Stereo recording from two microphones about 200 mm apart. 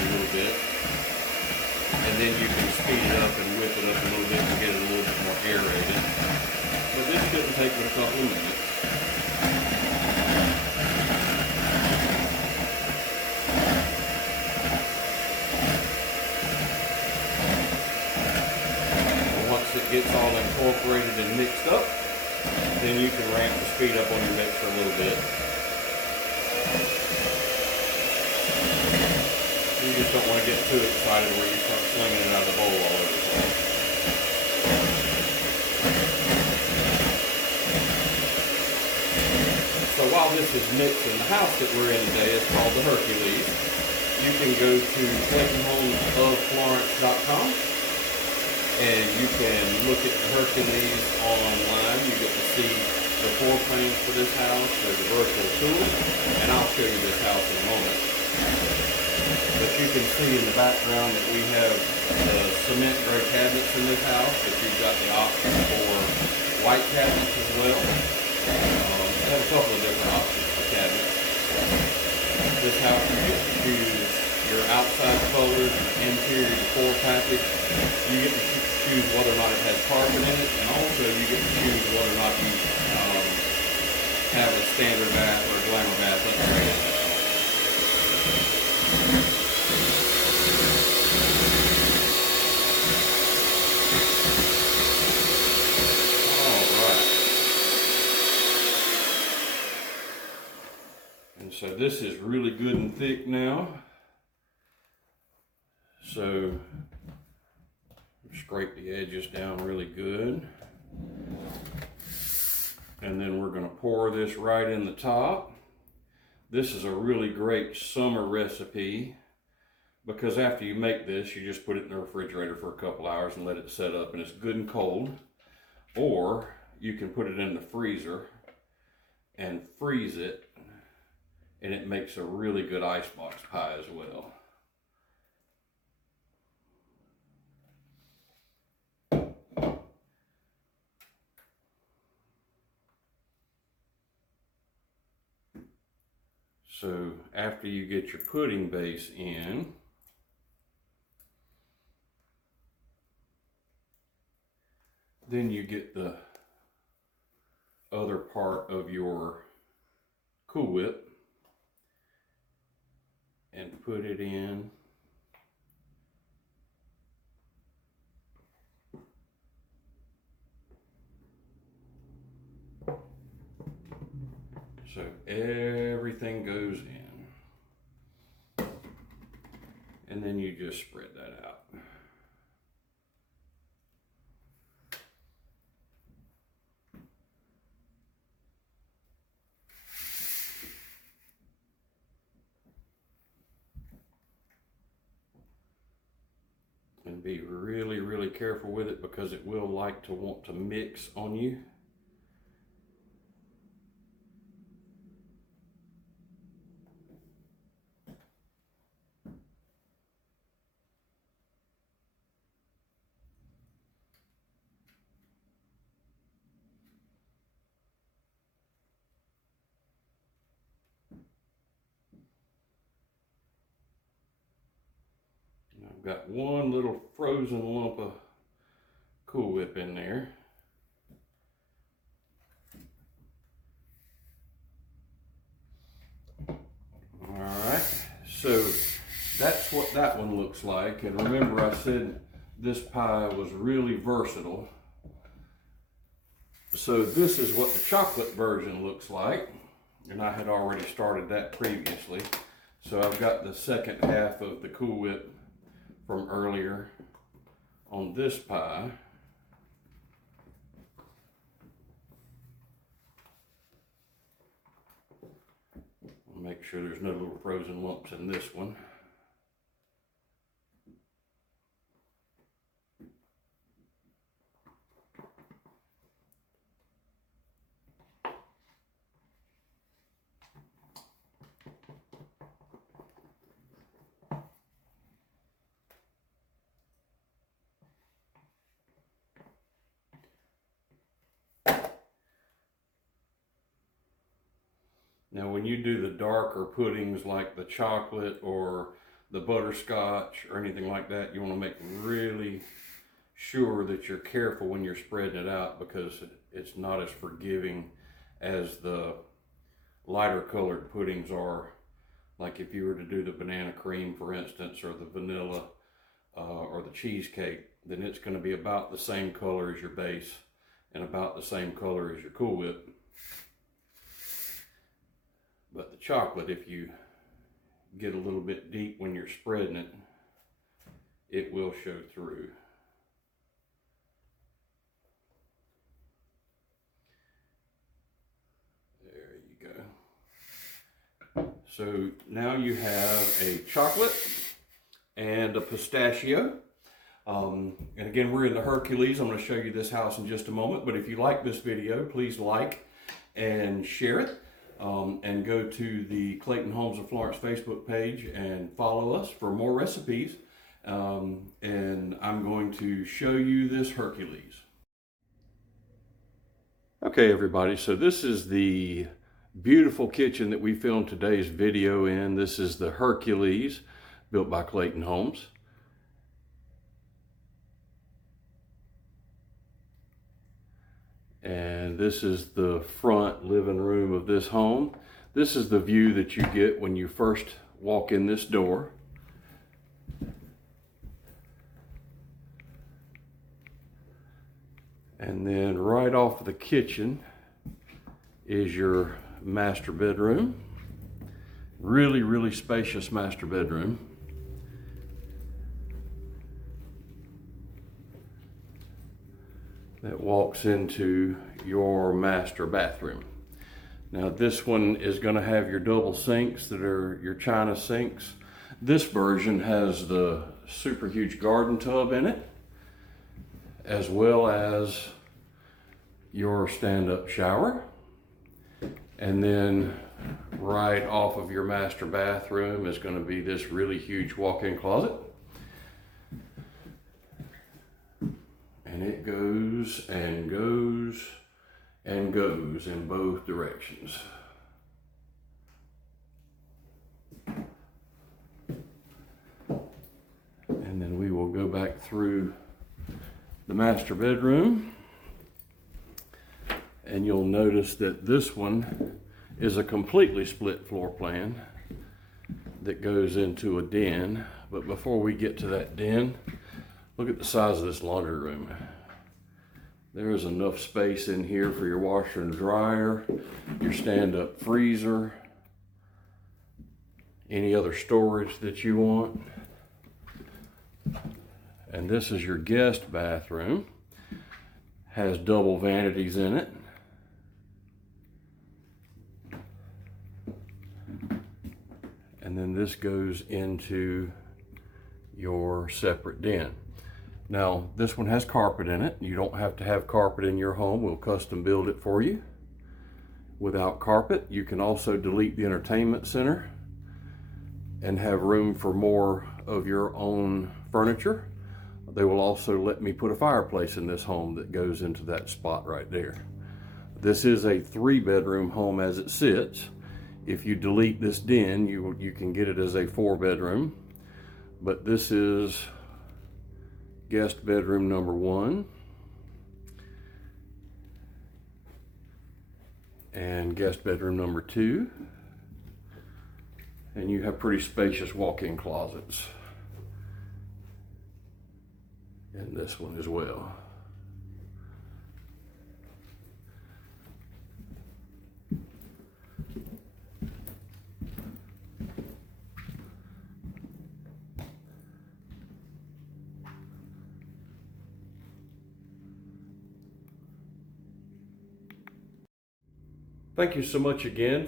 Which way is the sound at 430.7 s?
5° left (ahead or behind).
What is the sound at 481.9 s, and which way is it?
Speech, 5° left (ahead or behind).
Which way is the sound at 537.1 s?
10° left (ahead or behind).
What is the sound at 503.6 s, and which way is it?
Speech, 10° left (ahead or behind).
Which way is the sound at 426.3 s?
10° left (ahead or behind).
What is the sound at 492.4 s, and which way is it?
Speech, 10° left (ahead or behind).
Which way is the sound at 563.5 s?
5° left (ahead or behind).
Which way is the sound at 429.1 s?
5° left (ahead or behind).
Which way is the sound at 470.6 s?
5° left (ahead or behind).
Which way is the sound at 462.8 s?
5° left (ahead or behind).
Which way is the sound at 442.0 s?
15° left (ahead or behind).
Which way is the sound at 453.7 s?
10° left (ahead or behind).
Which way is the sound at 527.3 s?
10° left (ahead or behind).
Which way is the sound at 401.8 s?
5° left (ahead or behind).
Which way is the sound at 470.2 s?
Centre (ahead or behind).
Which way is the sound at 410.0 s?
5° left (ahead or behind).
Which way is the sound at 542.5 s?
15° left (ahead or behind).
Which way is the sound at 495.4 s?
10° left (ahead or behind).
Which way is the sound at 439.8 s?
15° left (ahead or behind).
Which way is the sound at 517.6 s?
10° left (ahead or behind).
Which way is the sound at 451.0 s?
5° left (ahead or behind).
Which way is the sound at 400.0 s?
Centre (ahead or behind).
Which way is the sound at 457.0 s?
10° left (ahead or behind).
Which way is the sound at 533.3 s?
10° left (ahead or behind).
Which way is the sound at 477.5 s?
5° left (ahead or behind).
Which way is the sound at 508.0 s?
15° left (ahead or behind).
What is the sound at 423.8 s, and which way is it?
Speech, centre (ahead or behind).